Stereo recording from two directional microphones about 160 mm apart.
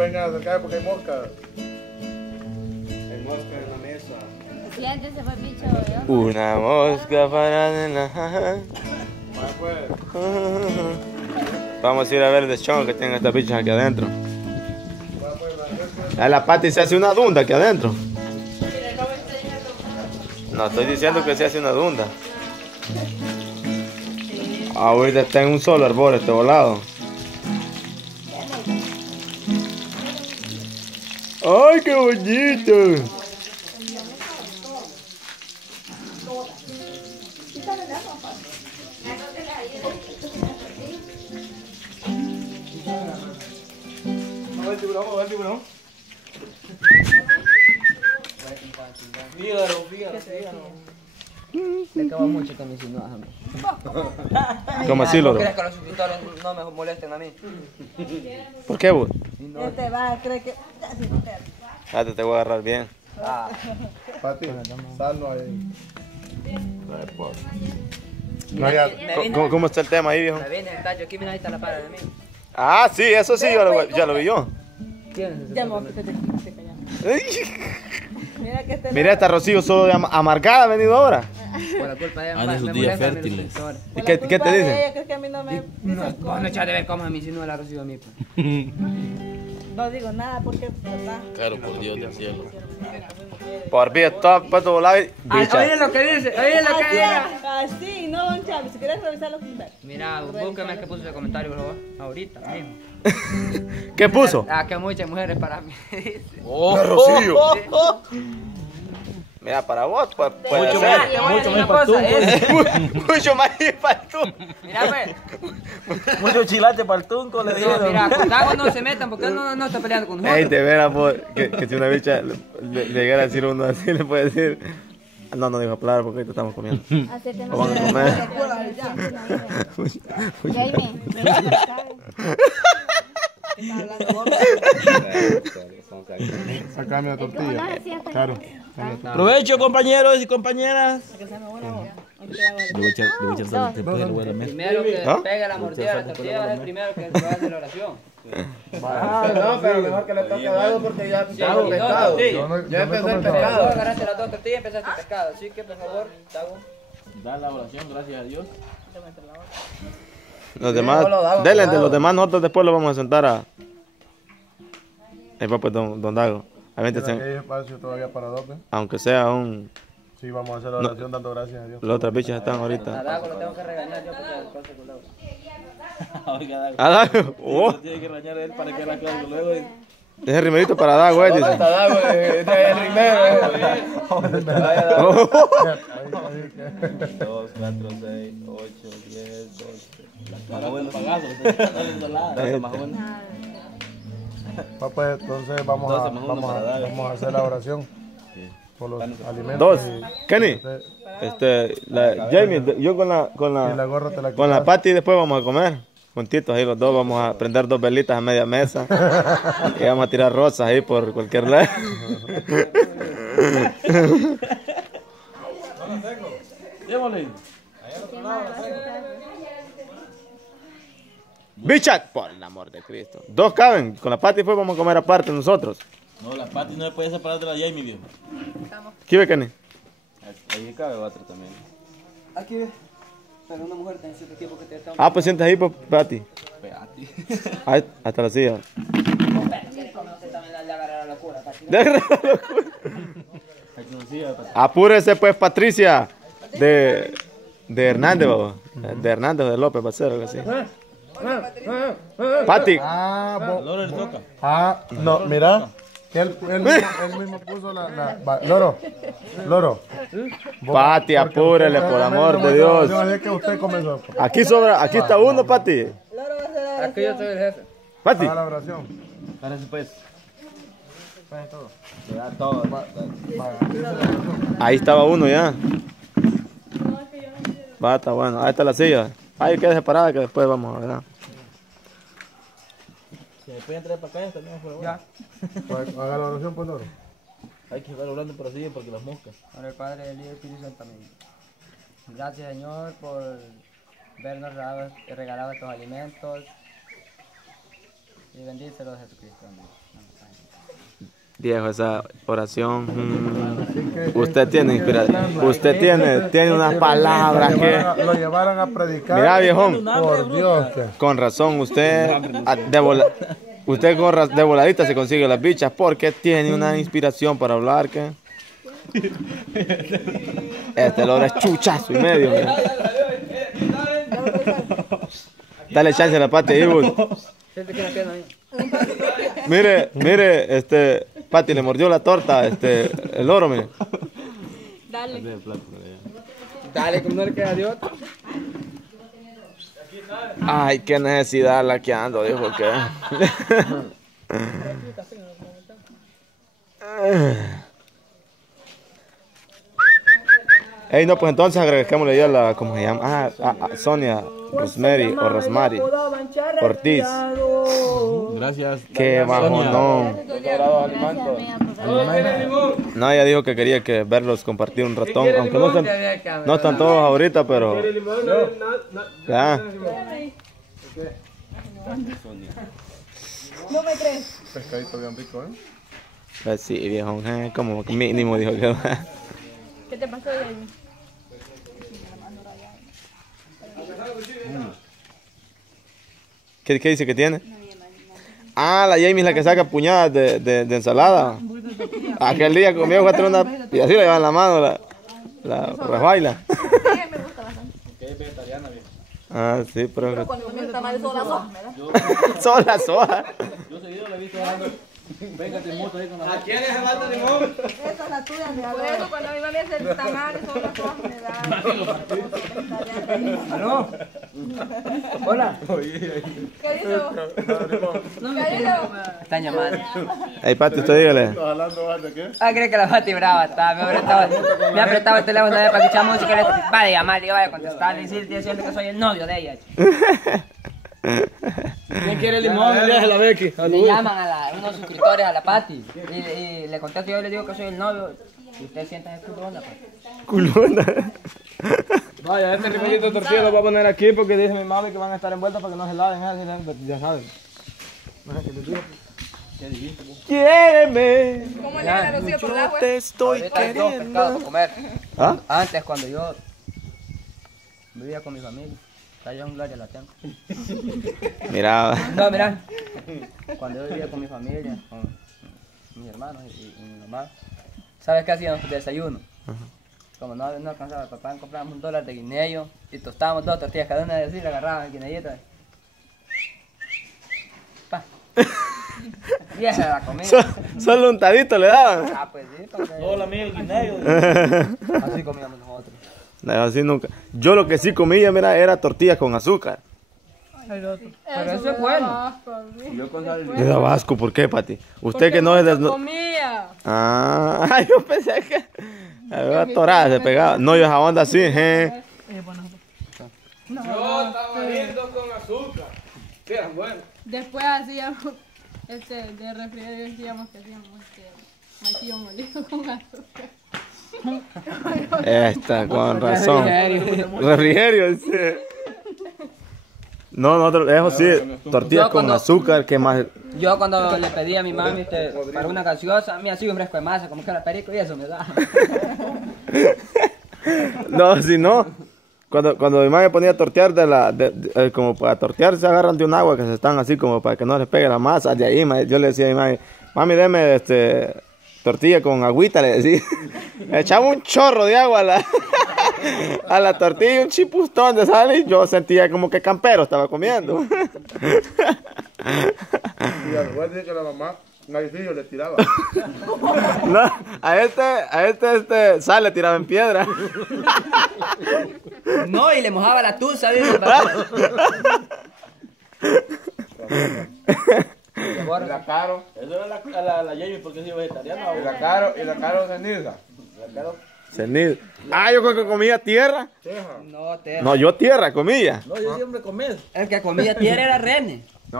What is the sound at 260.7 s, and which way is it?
A man's voice, centre (ahead or behind).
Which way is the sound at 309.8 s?
35° left (ahead or behind).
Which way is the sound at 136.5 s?
55° right (ahead or behind).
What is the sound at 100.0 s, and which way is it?
Speech, 5° left (ahead or behind).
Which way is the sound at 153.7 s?
15° left (ahead or behind).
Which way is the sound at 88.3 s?
50° right (ahead or behind).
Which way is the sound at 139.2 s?
30° left (ahead or behind).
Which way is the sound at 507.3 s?
20° right (ahead or behind).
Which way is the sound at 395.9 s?
15° right (ahead or behind).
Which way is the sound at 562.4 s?
50° right (ahead or behind).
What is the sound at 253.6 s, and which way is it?
A man's voice, 40° left (ahead or behind).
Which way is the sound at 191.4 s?
35° right (ahead or behind).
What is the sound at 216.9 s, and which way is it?
A man's voice, 35° left (ahead or behind).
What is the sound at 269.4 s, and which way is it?
Speech, 25° right (ahead or behind).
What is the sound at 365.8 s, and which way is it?
A man's voice, 15° left (ahead or behind).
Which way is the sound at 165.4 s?
Centre (ahead or behind).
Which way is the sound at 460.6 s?
50° left (ahead or behind).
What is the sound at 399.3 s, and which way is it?
Speech, 5° right (ahead or behind).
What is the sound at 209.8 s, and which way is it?
Speech, centre (ahead or behind).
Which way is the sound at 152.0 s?
5° left (ahead or behind).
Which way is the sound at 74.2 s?
5° left (ahead or behind).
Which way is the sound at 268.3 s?
20° left (ahead or behind).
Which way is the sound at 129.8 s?
30° left (ahead or behind).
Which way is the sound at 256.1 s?
30° left (ahead or behind).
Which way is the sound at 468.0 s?
15° right (ahead or behind).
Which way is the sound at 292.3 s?
10° left (ahead or behind).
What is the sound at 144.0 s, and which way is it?
Speech, 70° left (ahead or behind).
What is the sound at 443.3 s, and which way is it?
A man's voice, 60° left (ahead or behind).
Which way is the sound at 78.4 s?
10° right (ahead or behind).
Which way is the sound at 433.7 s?
30° right (ahead or behind).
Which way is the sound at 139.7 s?
45° left (ahead or behind).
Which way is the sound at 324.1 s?
60° right (ahead or behind).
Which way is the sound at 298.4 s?
10° left (ahead or behind).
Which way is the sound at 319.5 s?
60° right (ahead or behind).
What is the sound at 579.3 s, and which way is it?
A man's voice, 20° right (ahead or behind).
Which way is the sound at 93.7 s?
5° right (ahead or behind).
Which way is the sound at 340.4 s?
5° right (ahead or behind).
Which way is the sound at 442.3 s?
25° left (ahead or behind).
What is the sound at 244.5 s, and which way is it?
Speech, centre (ahead or behind).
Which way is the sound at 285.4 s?
35° left (ahead or behind).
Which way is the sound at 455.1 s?
20° right (ahead or behind).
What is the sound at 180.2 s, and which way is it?
A man's voice, centre (ahead or behind).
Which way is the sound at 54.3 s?
35° right (ahead or behind).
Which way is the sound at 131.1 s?
45° left (ahead or behind).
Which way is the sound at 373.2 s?
Centre (ahead or behind).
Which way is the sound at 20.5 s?
10° right (ahead or behind).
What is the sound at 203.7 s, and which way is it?
Speech, 15° left (ahead or behind).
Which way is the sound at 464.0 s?
10° right (ahead or behind).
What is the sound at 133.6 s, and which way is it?
Speech, 40° left (ahead or behind).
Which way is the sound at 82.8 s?
45° left (ahead or behind).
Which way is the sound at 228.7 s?
10° right (ahead or behind).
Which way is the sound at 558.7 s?
5° right (ahead or behind).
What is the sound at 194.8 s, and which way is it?
A man's voice, 20° left (ahead or behind).